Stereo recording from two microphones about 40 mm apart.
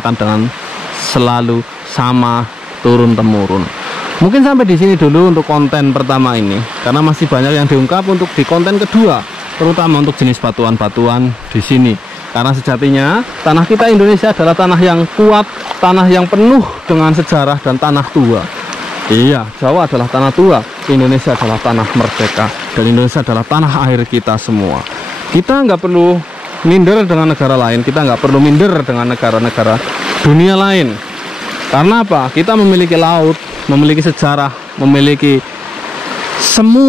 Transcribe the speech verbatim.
dengan selalu sama turun-temurun. Mungkin sampai di sini dulu untuk konten pertama ini, karena masih banyak yang diungkap untuk di konten kedua, terutama untuk jenis batuan-batuan di sini. Karena sejatinya tanah kita Indonesia adalah tanah yang kuat, tanah yang penuh dengan sejarah dan tanah tua. Iya, Jawa adalah tanah tua, Indonesia adalah tanah merdeka, dan Indonesia adalah tanah air kita semua. Kita nggak perlu minder dengan negara lain, kita nggak perlu minder dengan negara-negara dunia lain. Karena apa? Kita memiliki laut, memiliki sejarah, memiliki semua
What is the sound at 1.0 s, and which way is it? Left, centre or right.
Speech, centre.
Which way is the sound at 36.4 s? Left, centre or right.
Right.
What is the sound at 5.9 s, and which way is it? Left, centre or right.
Speech, right.